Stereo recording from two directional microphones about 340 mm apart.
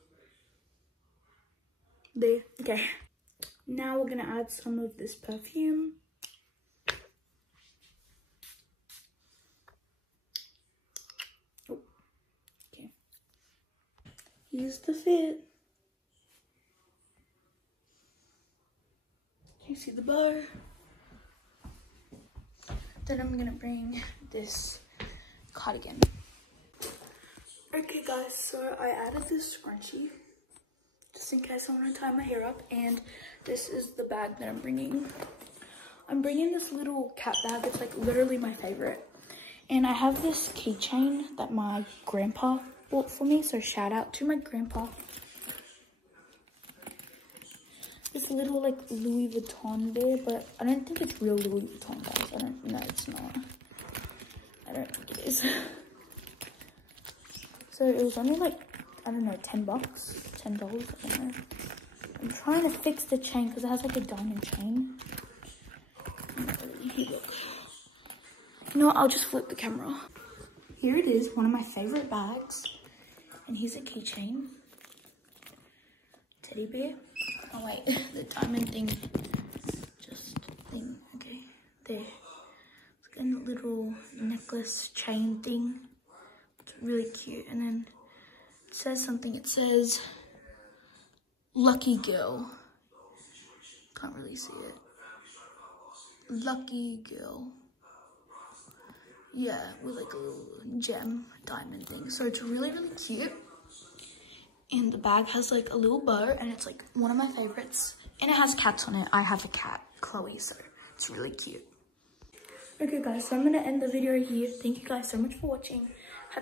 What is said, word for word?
There. Okay. Now we're gonna add some of this perfume. Oh. Okay. Here's the fit. You see the bar? Then I'm gonna bring this cardigan. Okay guys, so I added this scrunchie just in case I want to tie my hair up, and this is the bag that I'm bringing. I'm bringing this little cat bag. It's like literally my favorite, and I have this keychain that my grandpa bought for me, so shout out to my grandpa. This little like Louis Vuitton there, but I don't think it's real Louis Vuitton, guys. I don't know, it's not. I don't think it is. So it was only like, I don't know, ten bucks, ten dollars, I don't know. I'm trying to fix the chain because it has like a diamond chain. Here, look. You know what, I'll just flip the camera. Here it is, one of my favorite bags. And here's a keychain. Teddy bear. Oh wait, the diamond thing, just thing, okay, there. It's got a little necklace chain thing. It's really cute. And then it says something, it says, lucky girl. Can't really see it. Lucky girl. Yeah, with like a little gem diamond thing. So it's really, really cute. And the bag has like a little bow, and it's like one of my favorites. And it has cats on it. I have a cat, Chloe, so it's really cute. Okay guys, so I'm gonna end the video here. Thank you guys so much for watching.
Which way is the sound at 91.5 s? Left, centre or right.
Centre.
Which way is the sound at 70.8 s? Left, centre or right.
Centre.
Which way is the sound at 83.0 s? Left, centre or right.
Centre.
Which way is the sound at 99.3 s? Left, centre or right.
Centre.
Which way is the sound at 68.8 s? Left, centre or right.
Centre.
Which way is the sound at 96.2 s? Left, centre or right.
Centre.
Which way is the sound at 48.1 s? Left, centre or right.
Centre.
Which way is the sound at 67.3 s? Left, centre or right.
Centre.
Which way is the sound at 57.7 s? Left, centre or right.
Centre.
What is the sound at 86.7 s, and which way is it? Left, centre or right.
Speech, centre.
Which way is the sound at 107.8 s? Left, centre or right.
Centre.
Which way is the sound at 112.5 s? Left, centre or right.
Centre.